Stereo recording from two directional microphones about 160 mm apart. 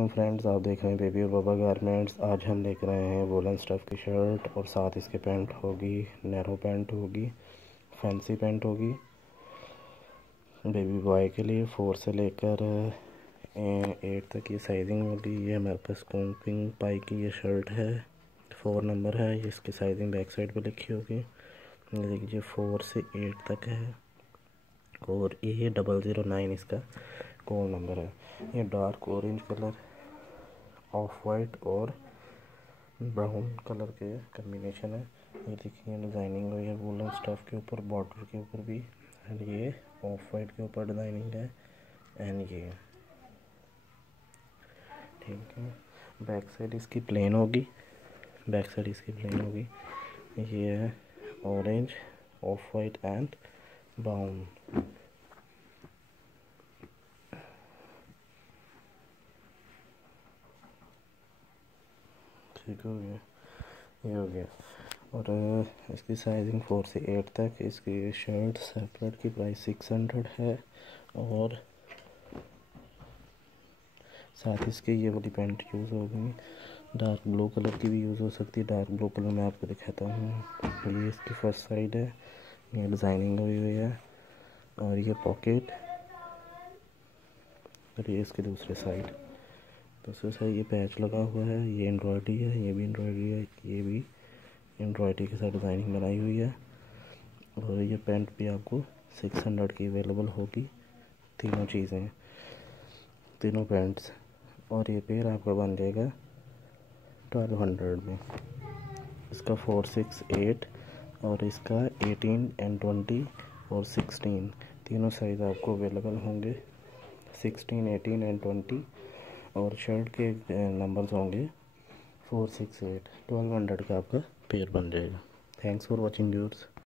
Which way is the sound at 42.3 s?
10° right (ahead or behind).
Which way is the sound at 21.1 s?
10° right (ahead or behind).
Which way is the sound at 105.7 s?
20° left (ahead or behind).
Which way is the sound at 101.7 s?
15° left (ahead or behind).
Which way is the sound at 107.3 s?
20° left (ahead or behind).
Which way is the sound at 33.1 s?
5° right (ahead or behind).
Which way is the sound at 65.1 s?
15° left (ahead or behind).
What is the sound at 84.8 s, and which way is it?
Speech, 20° left (ahead or behind).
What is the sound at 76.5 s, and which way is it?
Speech, 35° left (ahead or behind).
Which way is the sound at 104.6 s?
20° left (ahead or behind).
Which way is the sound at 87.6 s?
15° left (ahead or behind).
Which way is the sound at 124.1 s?
30° left (ahead or behind).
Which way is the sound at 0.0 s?
15° left (ahead or behind).